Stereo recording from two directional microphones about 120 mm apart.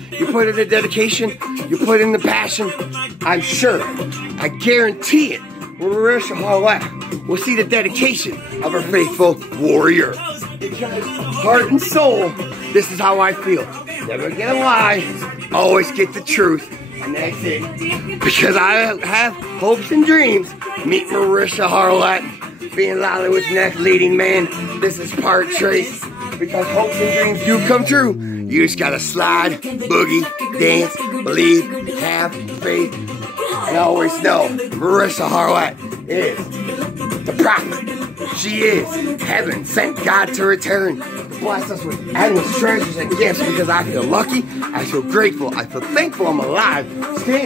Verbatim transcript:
you put in the dedication, you put in the passion, I'm sure, I guarantee it, we'll see the dedication of our faithful warrior. Because heart and soul, this is how I feel. Never gonna lie, always get the truth, and that's it. Because I have hopes and dreams. Meet Marisha Harlett, being Lollywood's next leading man. This is part Trace. Because hopes and dreams do come true. You just gotta slide, boogie, dance, believe, have faith, and always know Marisha Harlett is the prophet. She is heaven sent God to return to bless us with endless treasures and gifts. Because I feel lucky, I feel grateful, I feel thankful I'm alive. Stand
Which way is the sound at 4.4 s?
5° right (ahead or behind).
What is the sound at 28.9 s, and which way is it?
Music, 15° left (ahead or behind).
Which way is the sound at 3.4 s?
30° left (ahead or behind).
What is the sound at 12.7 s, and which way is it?
Speech, 5° right (ahead or behind).